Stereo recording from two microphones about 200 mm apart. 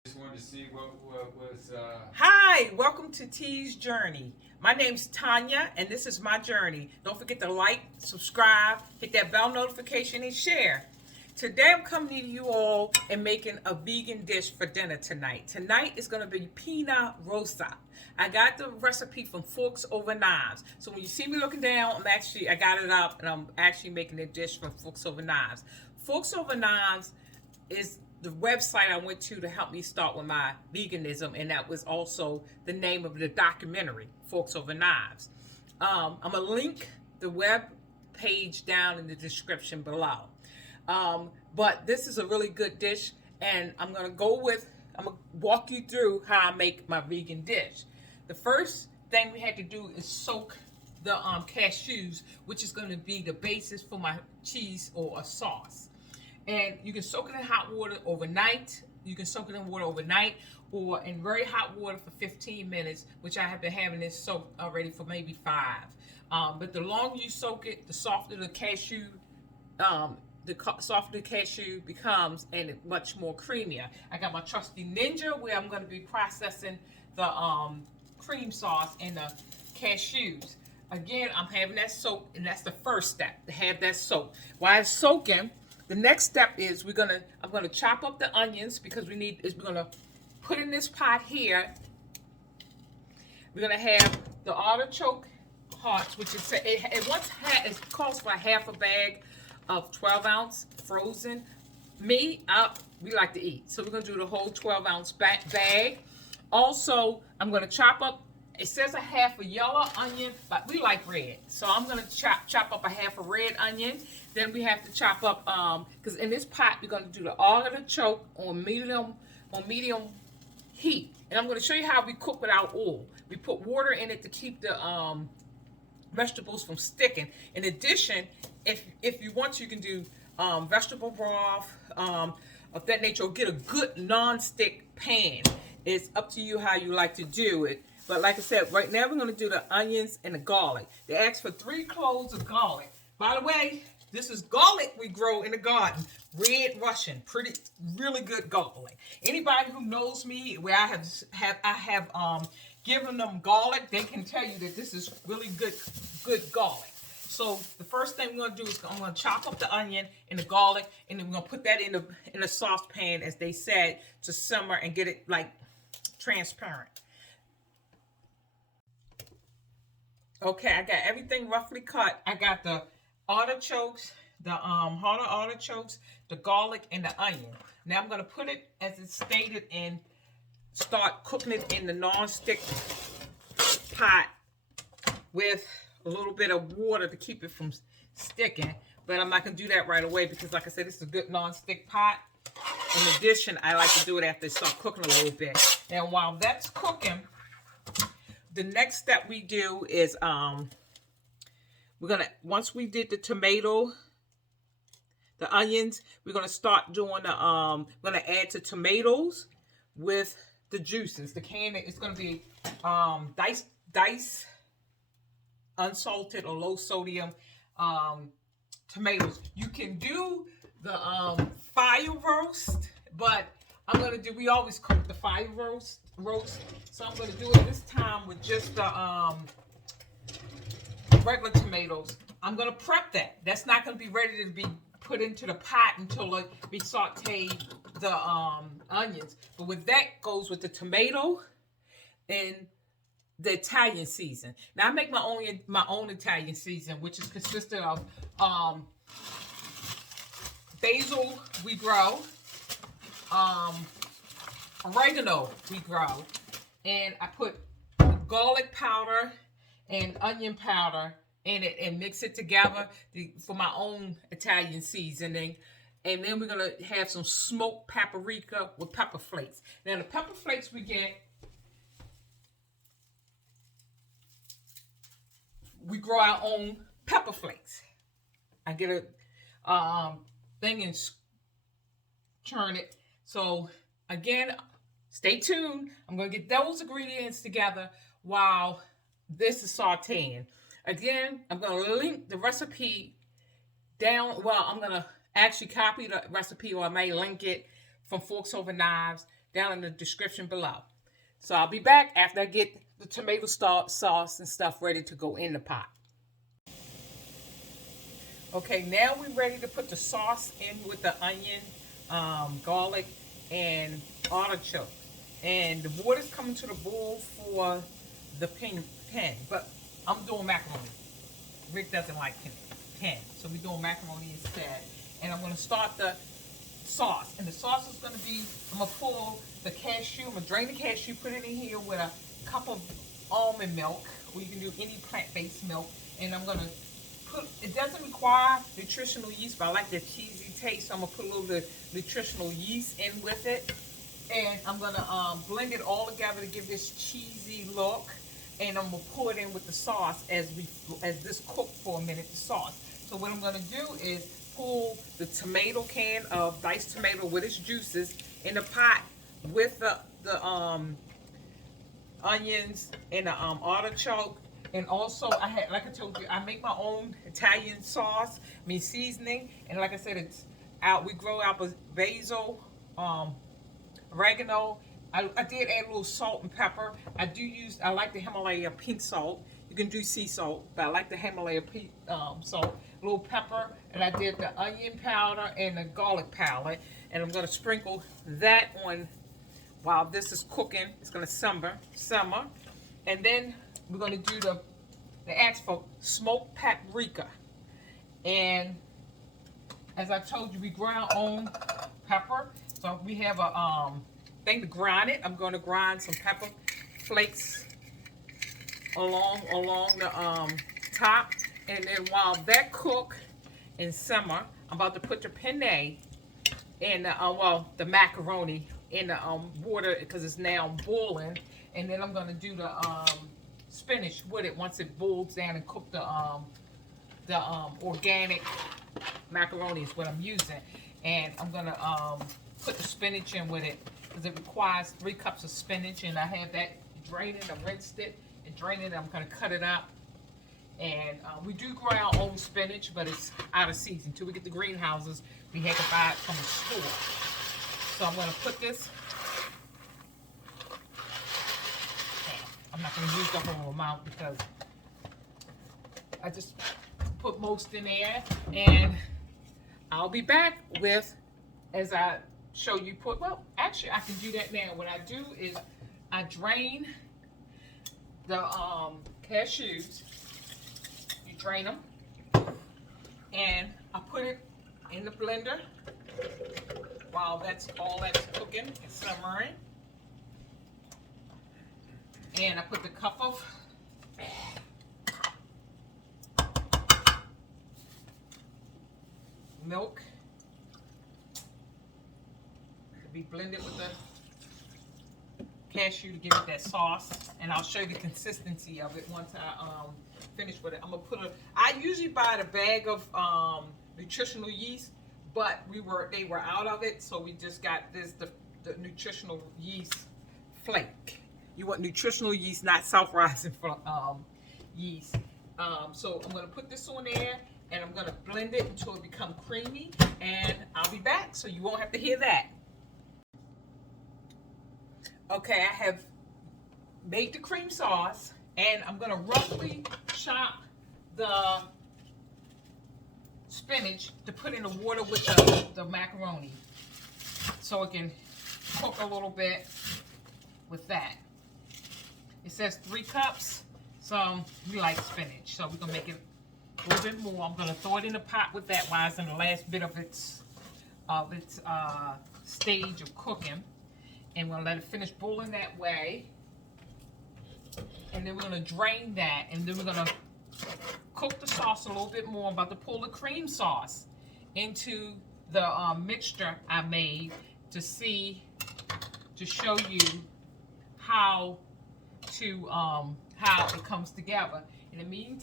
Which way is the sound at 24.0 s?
10° right (ahead or behind).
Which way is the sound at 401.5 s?
15° left (ahead or behind).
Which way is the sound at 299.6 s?
10° right (ahead or behind).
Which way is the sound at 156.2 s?
10° right (ahead or behind).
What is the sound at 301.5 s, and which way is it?
Speech, 10° right (ahead or behind).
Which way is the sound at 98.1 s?
10° right (ahead or behind).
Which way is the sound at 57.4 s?
5° right (ahead or behind).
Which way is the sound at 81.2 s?
5° right (ahead or behind).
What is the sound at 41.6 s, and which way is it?
Speech, 10° right (ahead or behind).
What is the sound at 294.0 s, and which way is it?
Speech, 10° right (ahead or behind).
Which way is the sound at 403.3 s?
5° right (ahead or behind).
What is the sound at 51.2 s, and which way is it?
A woman's voice, 5° right (ahead or behind).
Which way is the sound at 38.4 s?
15° right (ahead or behind).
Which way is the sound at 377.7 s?
10° right (ahead or behind).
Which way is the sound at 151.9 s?
Centre (ahead or behind).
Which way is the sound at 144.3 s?
Centre (ahead or behind).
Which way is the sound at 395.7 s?
10° right (ahead or behind).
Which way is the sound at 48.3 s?
10° right (ahead or behind).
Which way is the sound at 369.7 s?
Centre (ahead or behind).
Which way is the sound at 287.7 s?
5° right (ahead or behind).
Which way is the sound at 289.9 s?
10° right (ahead or behind).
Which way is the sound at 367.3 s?
10° right (ahead or behind).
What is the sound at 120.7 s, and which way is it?
Speech, 10° right (ahead or behind).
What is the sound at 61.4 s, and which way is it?
A woman's voice, 5° right (ahead or behind).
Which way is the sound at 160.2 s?
5° right (ahead or behind).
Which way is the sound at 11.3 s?
10° right (ahead or behind).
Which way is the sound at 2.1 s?
10° right (ahead or behind).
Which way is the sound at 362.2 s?
10° right (ahead or behind).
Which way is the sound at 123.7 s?
10° right (ahead or behind).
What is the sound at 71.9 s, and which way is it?
Speech, 15° right (ahead or behind).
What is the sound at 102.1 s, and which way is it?
A woman's voice, 5° right (ahead or behind).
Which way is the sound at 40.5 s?
10° right (ahead or behind).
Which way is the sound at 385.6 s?
5° right (ahead or behind).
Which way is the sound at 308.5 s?
10° right (ahead or behind).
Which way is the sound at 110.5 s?
5° right (ahead or behind).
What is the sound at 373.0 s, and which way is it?
Speech, 10° right (ahead or behind).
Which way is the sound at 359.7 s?
10° right (ahead or behind).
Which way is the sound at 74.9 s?
5° right (ahead or behind).